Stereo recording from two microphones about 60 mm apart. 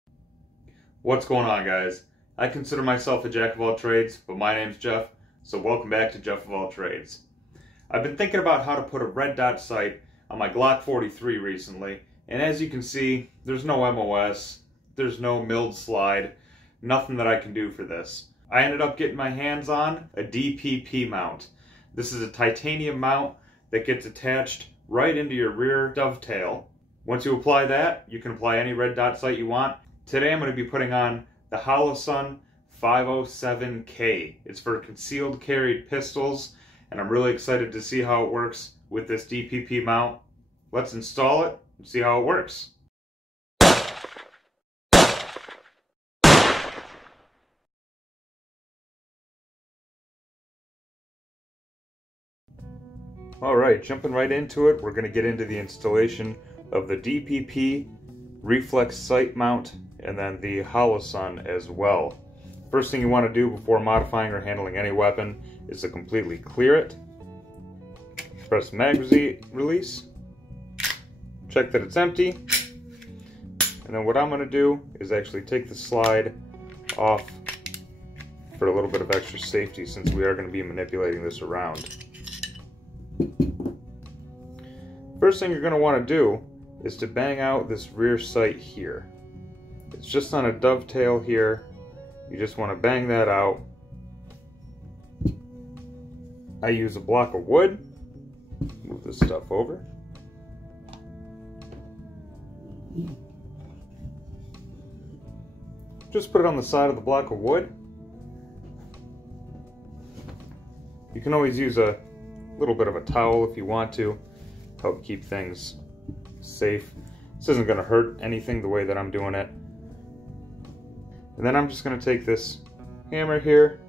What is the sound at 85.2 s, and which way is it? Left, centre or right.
Speech, centre.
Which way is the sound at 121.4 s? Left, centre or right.
Left.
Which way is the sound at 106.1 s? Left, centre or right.
Left.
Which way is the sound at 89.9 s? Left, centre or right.
Centre.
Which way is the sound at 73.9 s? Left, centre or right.
Centre.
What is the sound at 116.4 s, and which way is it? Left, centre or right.
Music, left.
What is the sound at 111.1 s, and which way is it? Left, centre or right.
Speech, left.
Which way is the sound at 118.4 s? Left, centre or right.
Centre.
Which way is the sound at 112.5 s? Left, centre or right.
Centre.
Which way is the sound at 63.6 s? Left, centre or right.
Centre.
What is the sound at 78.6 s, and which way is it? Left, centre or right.
Speech, centre.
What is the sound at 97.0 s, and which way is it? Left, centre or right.
Speech, left.